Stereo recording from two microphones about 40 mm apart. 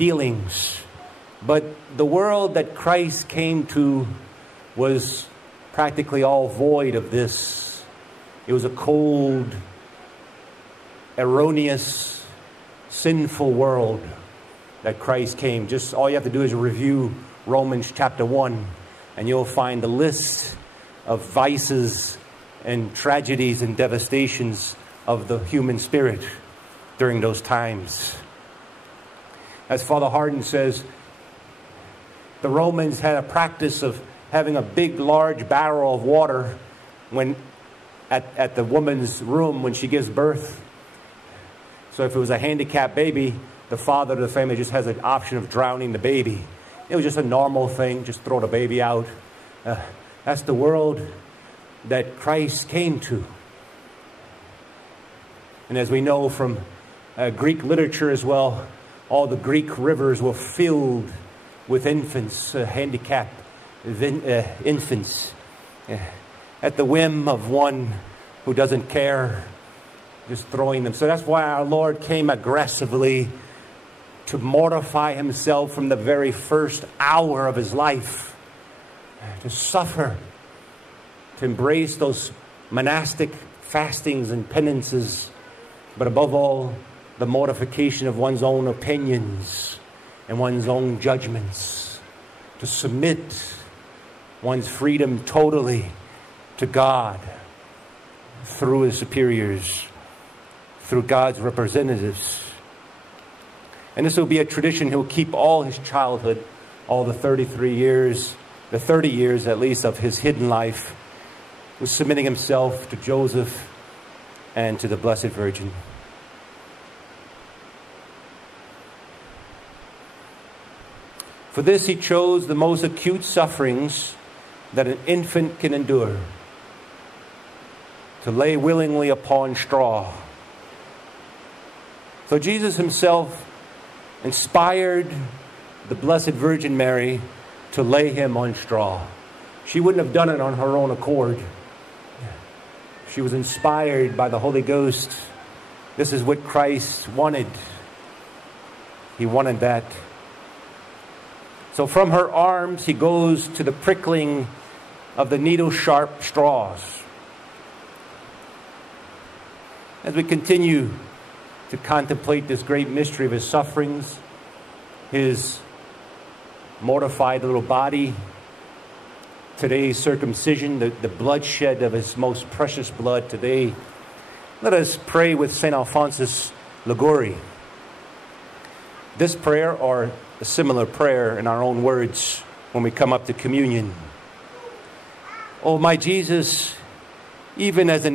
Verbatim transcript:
feelings. But the world that Christ came to was practically all void of this. It was a cold, erroneous, sinful world that Christ came. Just all you have to do is review Romans chapter one, and you'll find the list of vices and tragedies and devastations of the human spirit during those times. As Father Hardin says, the Romans had a practice of having a big, large barrel of water when at, at the woman's room when she gives birth. So if it was a handicapped baby, the father of the family just has an option of drowning the baby. It was just a normal thing, just throw the baby out. Uh, that's the world that Christ came to. And as we know from uh, Greek literature as well, all the Greek rivers were filled with infants, uh, handicapped uh, infants, uh, at the whim of one who doesn't care, just throwing them. So that's why our Lord came aggressively to mortify himself from the very first hour of his life, to suffer, to embrace those monastic fastings and penances, but above all, the mortification of one's own opinions and one's own judgments, to submit one's freedom totally to God through his superiors, through God's representatives. And this will be a tradition he'll keep all his childhood, all the thirty-three years, the thirty years at least of his hidden life, was submitting himself to Joseph and to the Blessed Virgin. For this he chose the most acute sufferings that an infant can endure, to lay willingly upon straw. So Jesus himself inspired the Blessed Virgin Mary to lay him on straw. She wouldn't have done it on her own accord. She was inspired by the Holy Ghost. This is what Christ wanted. He wanted that. So from her arms, he goes to the prickling of the needle-sharp straws. As we continue to contemplate this great mystery of his sufferings, his mortified little body, today's circumcision, the, the bloodshed of his most precious blood today, let us pray with Saint Alphonsus Liguori. This prayer, or a similar prayer in our own words when we come up to communion. Oh, my Jesus, even as an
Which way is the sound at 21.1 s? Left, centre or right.
Right.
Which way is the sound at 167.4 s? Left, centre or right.
Right.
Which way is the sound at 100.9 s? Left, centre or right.
Right.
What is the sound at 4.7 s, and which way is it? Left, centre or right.
A man's voice, right.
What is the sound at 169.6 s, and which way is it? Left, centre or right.
Speech, right.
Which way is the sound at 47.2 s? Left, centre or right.
Right.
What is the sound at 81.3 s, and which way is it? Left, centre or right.
A man's voice, right.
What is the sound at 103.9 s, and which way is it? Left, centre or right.
Speech, right.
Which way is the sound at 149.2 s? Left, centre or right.
Right.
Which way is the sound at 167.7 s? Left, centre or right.
Right.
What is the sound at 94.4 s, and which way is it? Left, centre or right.
Speech, right.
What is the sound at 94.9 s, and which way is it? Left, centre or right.
Speech, right.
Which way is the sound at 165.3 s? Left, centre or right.
Right.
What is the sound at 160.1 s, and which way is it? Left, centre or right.
A man's voice, right.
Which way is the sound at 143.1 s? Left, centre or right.
Right.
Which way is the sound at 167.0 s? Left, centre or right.
Right.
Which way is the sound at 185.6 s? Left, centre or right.
Right.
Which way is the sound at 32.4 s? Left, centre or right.
Right.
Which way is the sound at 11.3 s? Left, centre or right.
Right.